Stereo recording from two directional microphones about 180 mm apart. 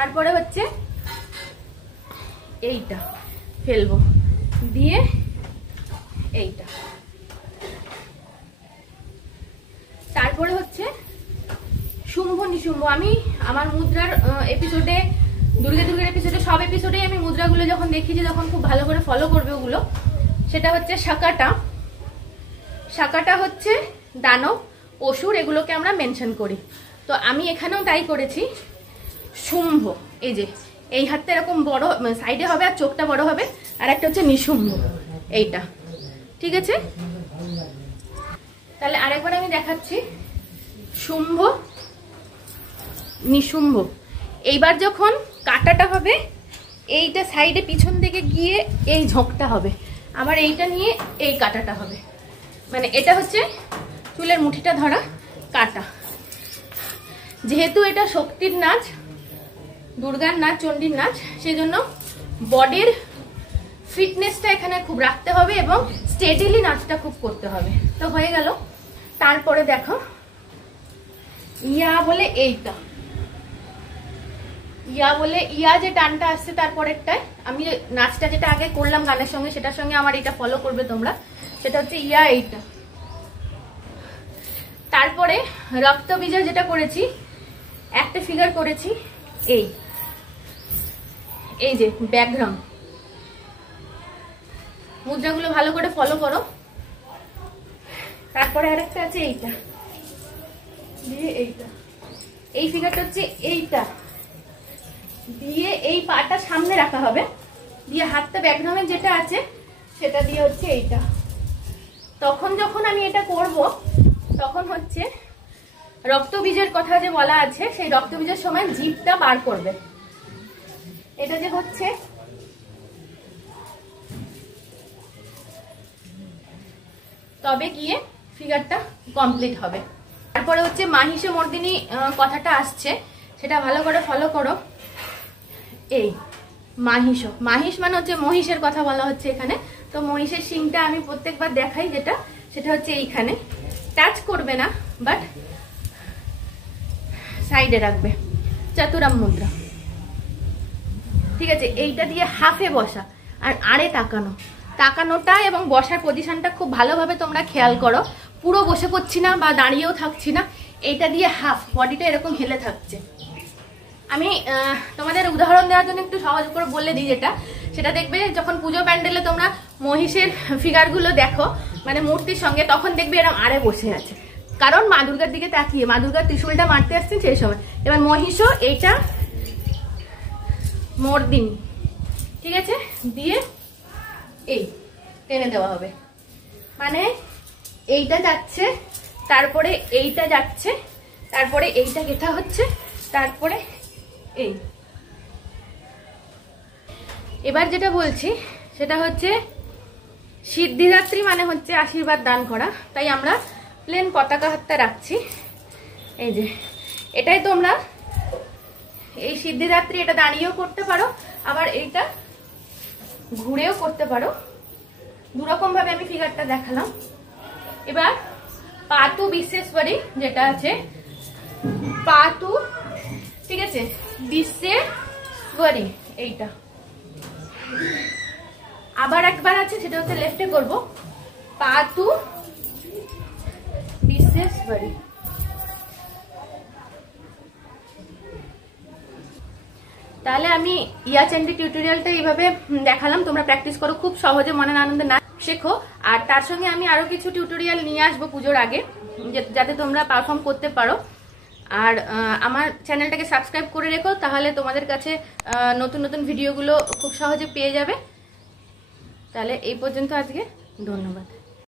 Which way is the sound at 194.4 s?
Centre (ahead or behind).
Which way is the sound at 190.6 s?
5° left (ahead or behind).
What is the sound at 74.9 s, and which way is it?
A woman's voice, 5° left (ahead or behind).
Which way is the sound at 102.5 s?
15° left (ahead or behind).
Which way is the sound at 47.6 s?
Centre (ahead or behind).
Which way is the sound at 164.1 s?
Centre (ahead or behind).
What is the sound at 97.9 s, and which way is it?
A woman's voice, 10° left (ahead or behind).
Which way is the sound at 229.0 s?
10° left (ahead or behind).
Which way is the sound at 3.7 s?
5° right (ahead or behind).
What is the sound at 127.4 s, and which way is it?
A woman's voice, 5° left (ahead or behind).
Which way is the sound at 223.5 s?
Centre (ahead or behind).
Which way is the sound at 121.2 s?
15° left (ahead or behind).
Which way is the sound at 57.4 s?
Centre (ahead or behind).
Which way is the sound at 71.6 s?
5° left (ahead or behind).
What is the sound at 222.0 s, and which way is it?
A woman's voice, 5° left (ahead or behind).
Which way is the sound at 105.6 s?
15° left (ahead or behind).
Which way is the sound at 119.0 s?
15° left (ahead or behind).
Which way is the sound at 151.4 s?
10° left (ahead or behind).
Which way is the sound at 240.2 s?
5° left (ahead or behind).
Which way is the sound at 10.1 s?
5° left (ahead or behind).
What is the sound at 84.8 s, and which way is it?
A woman's voice, centre (ahead or behind).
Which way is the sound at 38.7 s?
5° left (ahead or behind).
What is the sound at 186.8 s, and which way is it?
A woman's voice, 10° left (ahead or behind).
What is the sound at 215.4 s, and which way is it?
A woman's voice, 10° left (ahead or behind).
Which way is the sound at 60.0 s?
Centre (ahead or behind).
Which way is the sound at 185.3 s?
5° left (ahead or behind).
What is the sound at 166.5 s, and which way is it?
A woman's voice, centre (ahead or behind).